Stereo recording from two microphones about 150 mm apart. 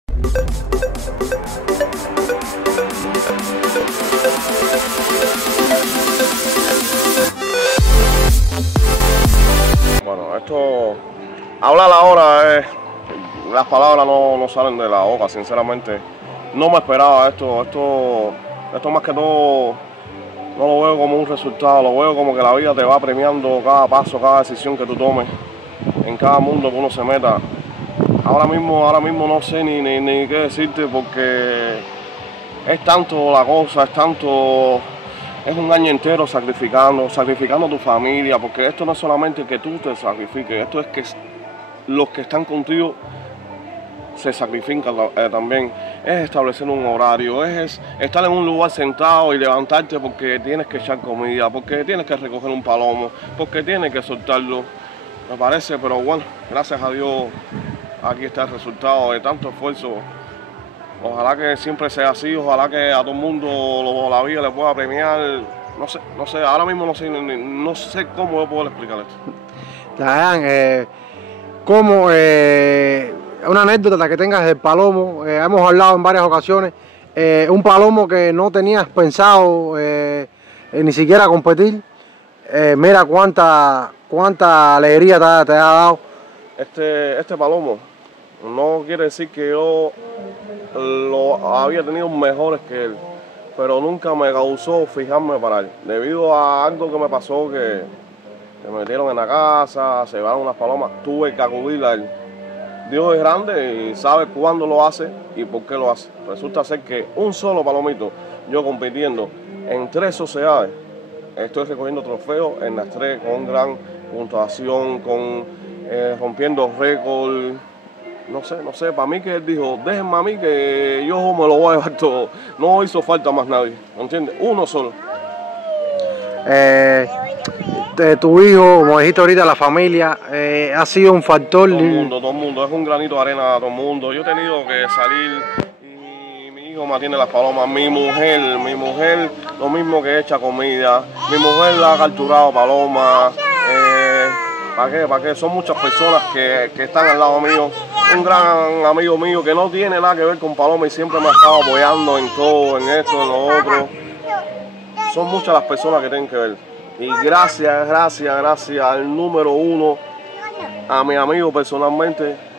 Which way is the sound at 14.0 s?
15° right (ahead or behind).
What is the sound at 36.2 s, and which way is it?
Speech, 25° right (ahead or behind).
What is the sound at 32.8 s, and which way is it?
Speech, 25° right (ahead or behind).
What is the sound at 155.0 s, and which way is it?
Speech, 25° right (ahead or behind).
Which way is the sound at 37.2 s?
35° right (ahead or behind).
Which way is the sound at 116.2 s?
20° right (ahead or behind).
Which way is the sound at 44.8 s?
30° right (ahead or behind).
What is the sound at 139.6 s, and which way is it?
Speech, 15° right (ahead or behind).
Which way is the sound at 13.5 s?
25° right (ahead or behind).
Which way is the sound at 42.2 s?
25° right (ahead or behind).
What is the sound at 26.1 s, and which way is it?
Speech, 30° right (ahead or behind).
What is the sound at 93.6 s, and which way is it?
A man's voice, 20° right (ahead or behind).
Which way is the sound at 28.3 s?
20° right (ahead or behind).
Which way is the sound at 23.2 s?
15° right (ahead or behind).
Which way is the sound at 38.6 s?
25° right (ahead or behind).